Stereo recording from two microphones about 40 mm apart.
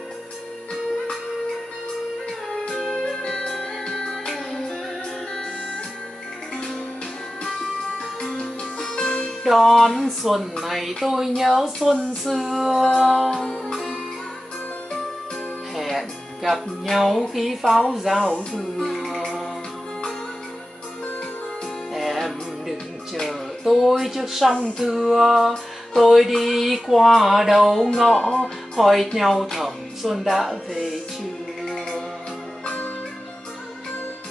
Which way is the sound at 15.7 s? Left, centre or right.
Centre.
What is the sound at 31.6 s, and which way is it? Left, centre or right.
Music, centre.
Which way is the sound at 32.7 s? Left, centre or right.
Left.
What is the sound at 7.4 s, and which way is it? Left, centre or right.
Music, centre.